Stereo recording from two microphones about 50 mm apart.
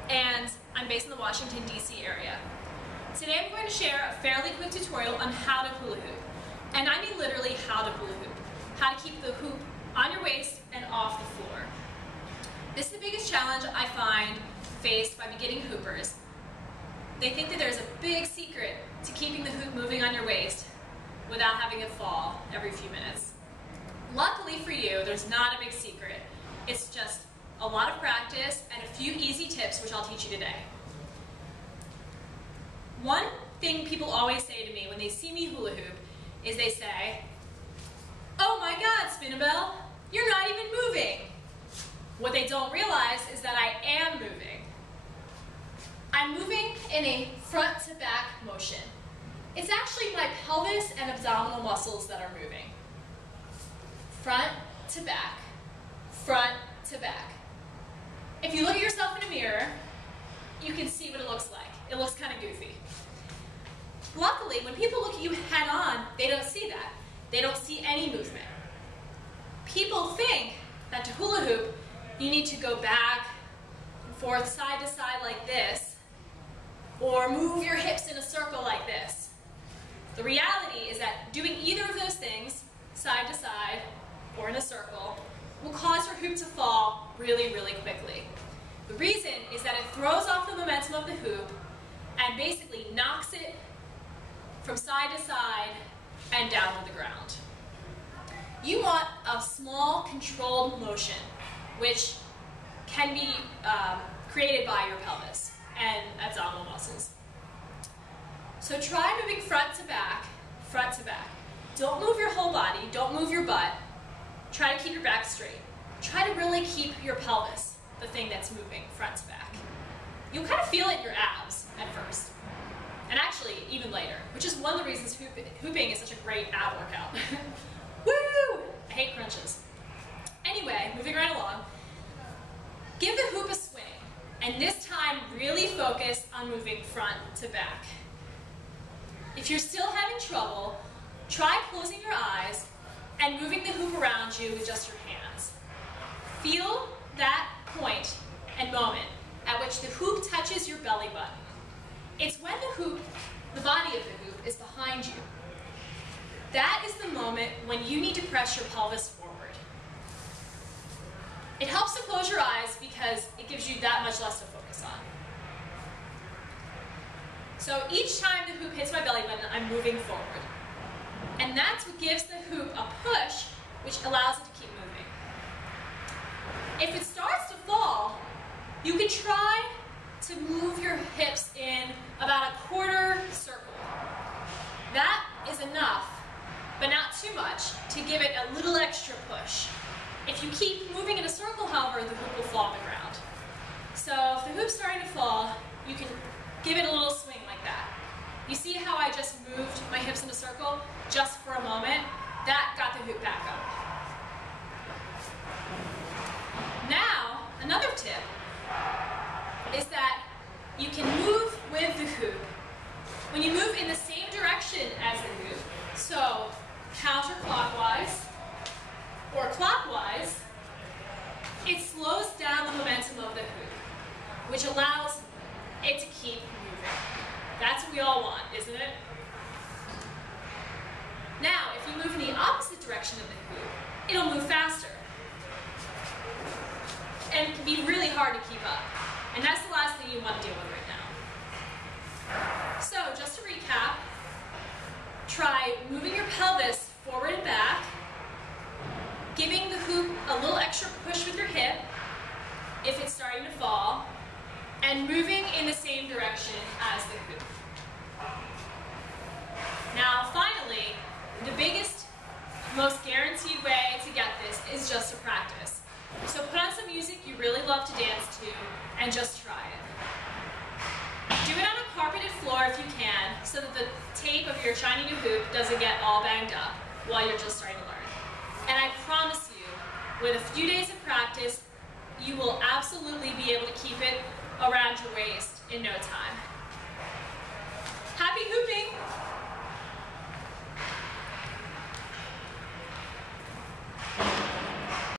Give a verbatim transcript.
and I'm based in the Washington, D C area. Today I'm going to share a fairly quick tutorial on how to hula hoop. And I mean literally how to hula hoop. How to keep the hoop on your waist and off the floor. This is the biggest challenge I find faced by beginning hoopers. They think that there's a big secret to keeping the hoop moving on your waist without having it fall every few minutes. Luckily for you, there's not a big secret. It's just a lot of practice and a few easy tips which I'll teach you today. One thing people always say to me when they see me hula hoop is they say, "Oh my God, Spinabelle, you're not even moving." What they don't realize is that I am moving. I'm moving in a front to back motion. It's actually my pelvis and abdominal muscles that are moving. Front to back, front to back. If you look at yourself in a mirror, you can see what it looks like. It looks kind of goofy. Luckily, when people look at you head on, they don't see that. They don't see any movement. People think that to hula hoop, you need to go back and forth, side to side like this, or move your hips in a circle like this. The reality is that doing either of those things, side to side or in a circle, will cause your hoop to fall really, really quickly. The reason is that it throws off the momentum of the hoop and basically knocks it from side to side and down to the ground. You want a small, controlled motion, which can be um, created by your pelvis and abdominal muscles. So try moving front to back, front to back. Don't move your whole body, don't move your butt. Try to keep your back straight. Try to really keep your pelvis, the thing that's moving front to back. You'll kind of feel it in your abs at first, and actually even later, which is one of the reasons hoop, hooping is such a great ab workout. Woo! I hate crunches. Anyway, moving right along, give the hoop a swing, and this time really focus on moving front to back. If you're still having trouble, try closing your eyes and moving the hoop around you with just your hands. Feel that point and moment at which the hoop touches your belly button. It's when the hoop, the body of the hoop, is behind you. That is the moment when you need to press your pelvis forward. It helps to close your eyes because it gives you that much less to focus on. So each time the hoop hits my belly button, I'm moving forward. And that's what gives the hoop a push, which allows it to keep moving. If it starts to fall, you can try to move your hips in about a quarter circle. That is enough, but not too much, to give it a little extra push. If you keep moving in a circle, however, the hoop will fall on the ground. So if the hoop's starting to fall, you can give it a little swing like that. You see how I just moved my hips in a circle just for a moment? That got the hoop back up. Now, another tip is that you can move with the hoop. When you move in the same direction as the hoop, so counterclockwise or clockwise, it slows down the momentum of the hoop, which allows it to keep moving. That's what we all want, isn't it? Now, if you move in the opposite direction of the hoop, it'll move faster. And it can be really hard to keep up. And that's the last thing you want to deal with right now. So, just to recap, try moving your pelvis forward and back, giving the hoop a little extra push with your hip if it's starting to fall, and moving in the same direction as the hoop. Now, finally, the biggest, most guaranteed way to get this is just to practice. So put on some music you really love to dance to and just try it. Do it on a carpeted floor if you can, so that the tape of your shiny new hoop doesn't get all banged up while you're just starting to learn. And I promise you, with a few days of practice, you will absolutely be able to keep it around your waist in no time. Happy hooping!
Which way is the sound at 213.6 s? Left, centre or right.
Centre.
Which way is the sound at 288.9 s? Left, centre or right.
Centre.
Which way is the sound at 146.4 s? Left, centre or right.
Centre.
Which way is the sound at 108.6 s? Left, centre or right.
Centre.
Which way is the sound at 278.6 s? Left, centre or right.
Centre.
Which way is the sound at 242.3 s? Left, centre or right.
Centre.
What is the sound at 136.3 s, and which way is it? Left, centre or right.
A woman's voice, centre.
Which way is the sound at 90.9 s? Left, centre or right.
Centre.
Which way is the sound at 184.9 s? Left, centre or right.
Centre.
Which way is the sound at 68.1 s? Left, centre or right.
Centre.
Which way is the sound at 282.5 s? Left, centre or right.
Centre.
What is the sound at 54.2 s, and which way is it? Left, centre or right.
A woman's voice, centre.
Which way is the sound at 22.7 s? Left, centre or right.
Centre.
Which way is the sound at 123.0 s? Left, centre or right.
Centre.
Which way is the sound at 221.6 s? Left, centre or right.
Centre.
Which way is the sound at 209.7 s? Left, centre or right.
Centre.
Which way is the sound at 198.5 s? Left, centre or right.
Centre.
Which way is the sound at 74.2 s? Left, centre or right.
Centre.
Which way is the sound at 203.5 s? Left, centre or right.
Centre.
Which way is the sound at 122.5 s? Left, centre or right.
Centre.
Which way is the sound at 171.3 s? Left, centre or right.
Centre.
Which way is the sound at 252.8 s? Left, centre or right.
Centre.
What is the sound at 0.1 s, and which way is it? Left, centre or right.
A woman's voice, centre.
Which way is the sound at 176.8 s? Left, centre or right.
Centre.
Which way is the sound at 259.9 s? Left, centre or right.
Centre.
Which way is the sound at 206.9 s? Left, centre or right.
Centre.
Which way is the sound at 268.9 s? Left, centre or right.
Centre.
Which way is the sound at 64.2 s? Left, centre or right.
Centre.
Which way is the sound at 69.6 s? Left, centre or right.
Centre.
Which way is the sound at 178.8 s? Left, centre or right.
Centre.